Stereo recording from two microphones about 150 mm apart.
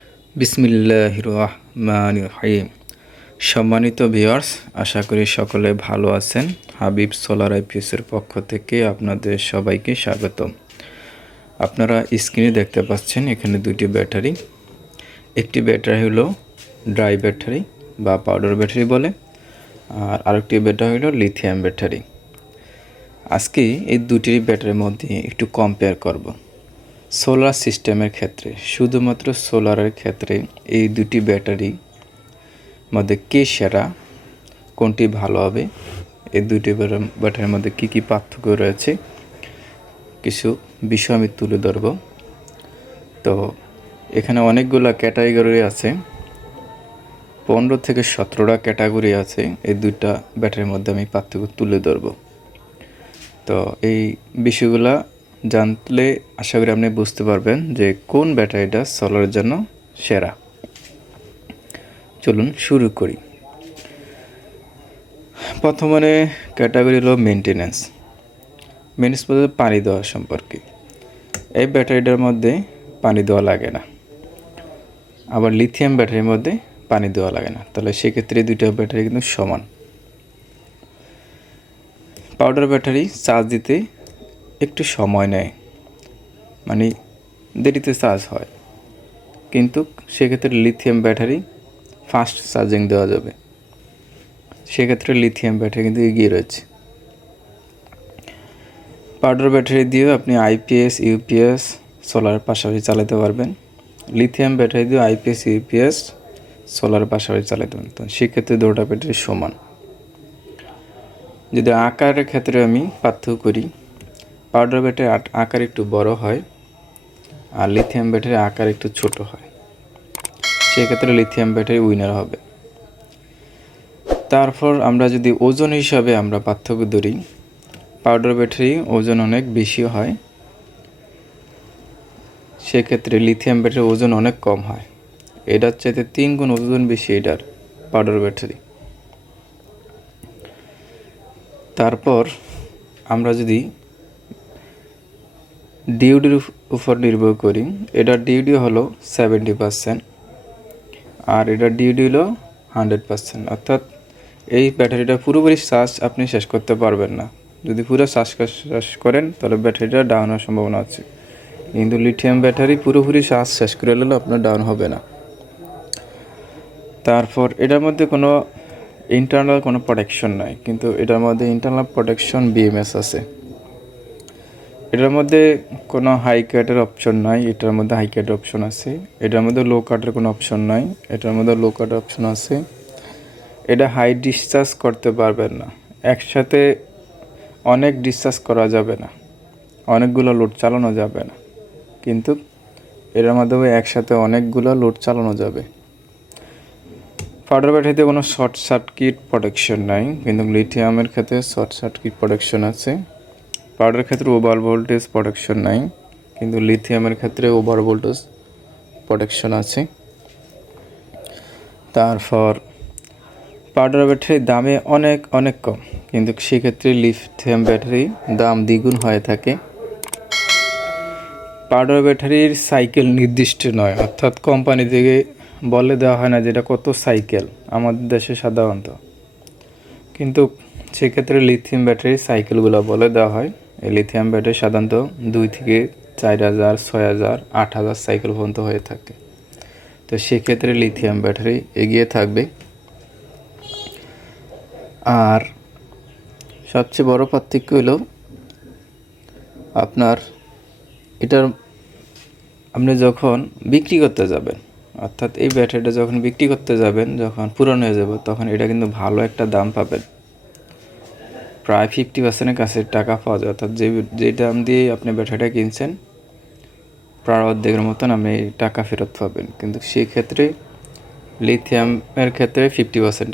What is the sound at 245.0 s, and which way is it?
Speech, 20° right (ahead or behind).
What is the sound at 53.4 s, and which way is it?
Speech, centre (ahead or behind).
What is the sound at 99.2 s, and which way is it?
Speech, centre (ahead or behind).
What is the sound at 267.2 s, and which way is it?
Speech, 5° right (ahead or behind).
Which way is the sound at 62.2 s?
5° right (ahead or behind).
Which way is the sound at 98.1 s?
Centre (ahead or behind).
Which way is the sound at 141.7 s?
5° right (ahead or behind).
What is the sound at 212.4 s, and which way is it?
Speech, 10° right (ahead or behind).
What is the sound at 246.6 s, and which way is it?
Speech, 20° right (ahead or behind).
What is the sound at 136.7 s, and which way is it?
Speech, 20° right (ahead or behind).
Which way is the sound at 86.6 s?
Centre (ahead or behind).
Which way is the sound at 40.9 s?
15° right (ahead or behind).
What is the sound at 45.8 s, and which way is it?
Speech, 15° right (ahead or behind).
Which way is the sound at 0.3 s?
5° right (ahead or behind).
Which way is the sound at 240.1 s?
10° right (ahead or behind).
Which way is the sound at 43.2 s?
15° right (ahead or behind).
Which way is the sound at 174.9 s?
10° right (ahead or behind).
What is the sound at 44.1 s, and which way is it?
Speech, 5° right (ahead or behind).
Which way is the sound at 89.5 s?
10° right (ahead or behind).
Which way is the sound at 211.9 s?
25° right (ahead or behind).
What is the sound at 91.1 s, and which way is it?
Speech, 5° right (ahead or behind).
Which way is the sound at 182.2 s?
30° right (ahead or behind).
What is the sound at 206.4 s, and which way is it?
A man's voice, 15° right (ahead or behind).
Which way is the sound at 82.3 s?
Centre (ahead or behind).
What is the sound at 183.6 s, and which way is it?
Speech, 10° right (ahead or behind).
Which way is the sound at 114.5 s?
Centre (ahead or behind).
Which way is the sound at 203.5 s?
Centre (ahead or behind).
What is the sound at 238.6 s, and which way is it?
Speech, 20° right (ahead or behind).